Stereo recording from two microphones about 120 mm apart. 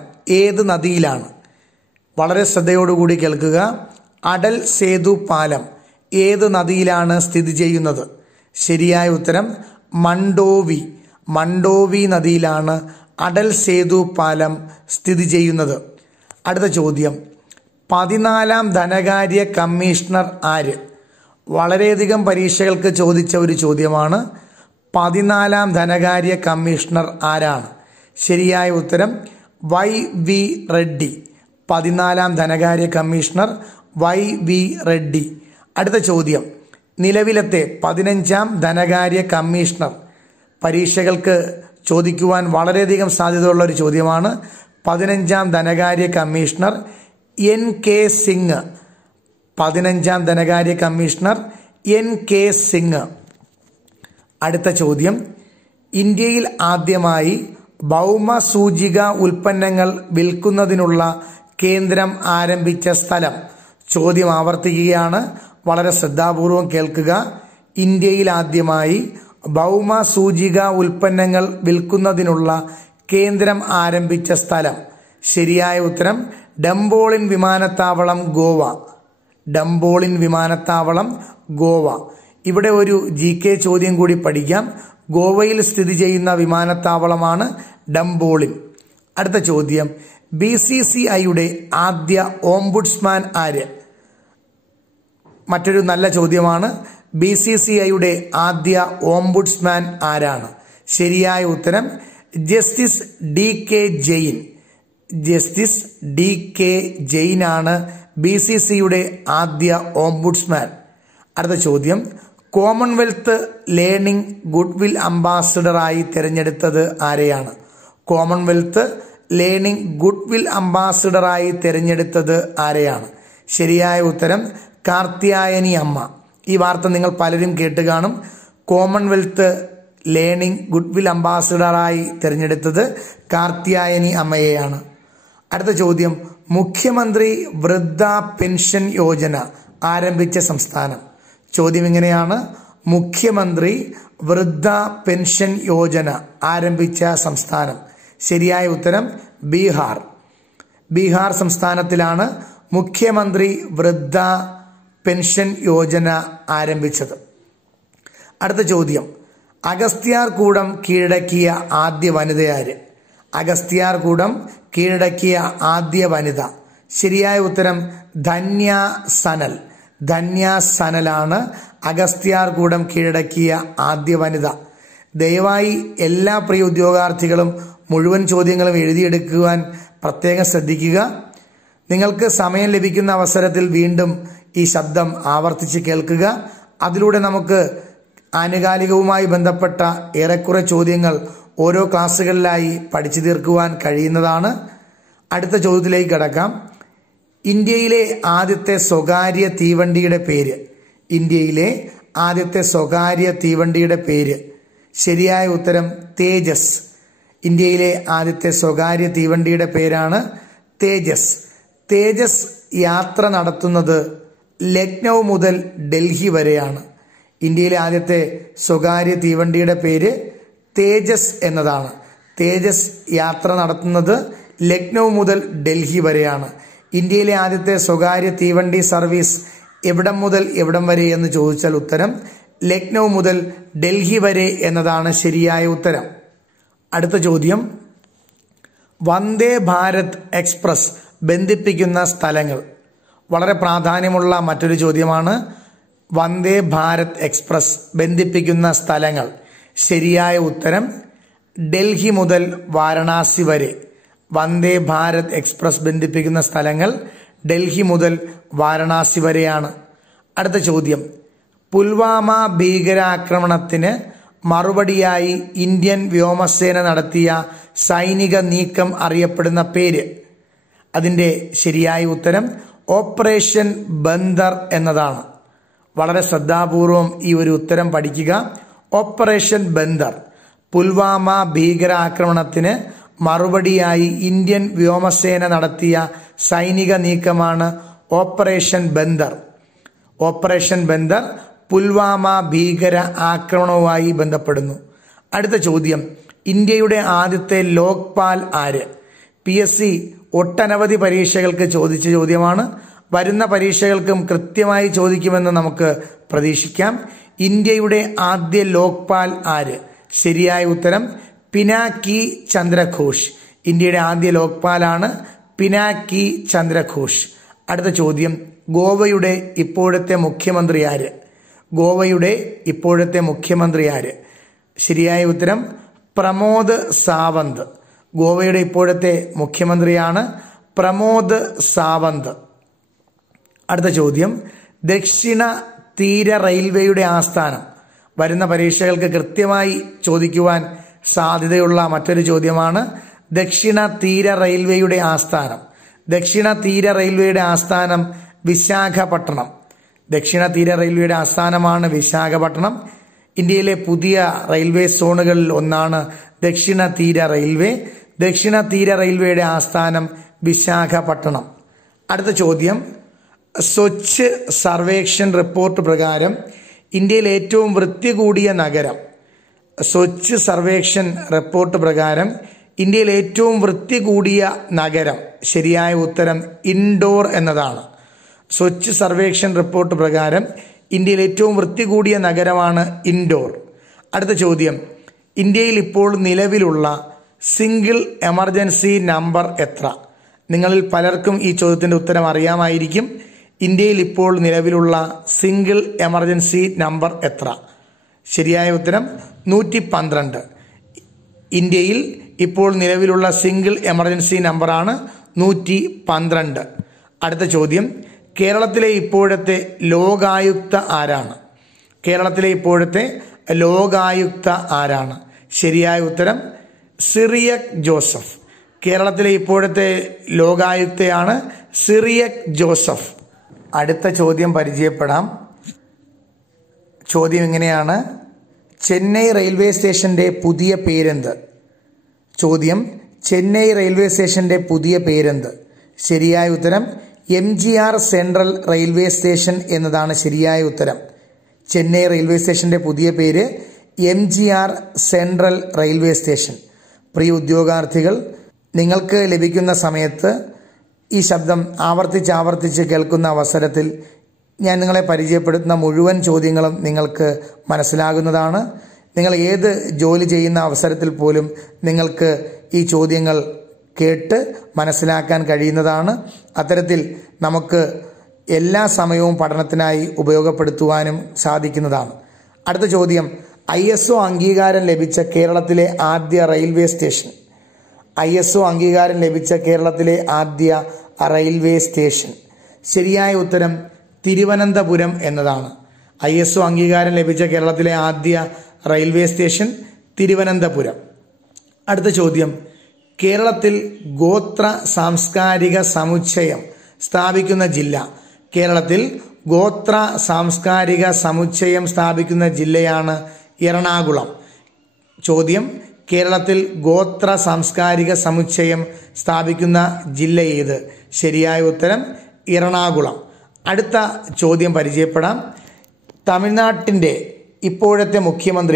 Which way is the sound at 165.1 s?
25° right (ahead or behind).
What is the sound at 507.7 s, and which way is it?
A man's voice, 20° right (ahead or behind).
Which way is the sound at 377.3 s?
15° right (ahead or behind).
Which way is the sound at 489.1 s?
20° right (ahead or behind).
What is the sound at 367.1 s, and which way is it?
A man's voice, 15° right (ahead or behind).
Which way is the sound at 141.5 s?
25° right (ahead or behind).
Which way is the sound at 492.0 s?
20° right (ahead or behind).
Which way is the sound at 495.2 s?
15° right (ahead or behind).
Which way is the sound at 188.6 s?
25° right (ahead or behind).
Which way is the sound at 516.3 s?
5° left (ahead or behind).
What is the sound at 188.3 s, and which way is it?
A man's voice, 30° right (ahead or behind).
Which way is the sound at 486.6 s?
15° right (ahead or behind).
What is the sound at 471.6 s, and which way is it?
A man's voice, 25° right (ahead or behind).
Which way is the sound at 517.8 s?
15° left (ahead or behind).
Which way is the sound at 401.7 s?
15° right (ahead or behind).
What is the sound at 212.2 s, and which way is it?
A man's voice, 25° right (ahead or behind).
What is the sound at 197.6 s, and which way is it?
A man's voice, 25° right (ahead or behind).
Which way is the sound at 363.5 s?
5° right (ahead or behind).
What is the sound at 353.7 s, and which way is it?
A man's voice, 15° right (ahead or behind).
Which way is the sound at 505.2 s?
20° right (ahead or behind).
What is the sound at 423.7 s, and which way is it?
A man's voice, 10° left (ahead or behind).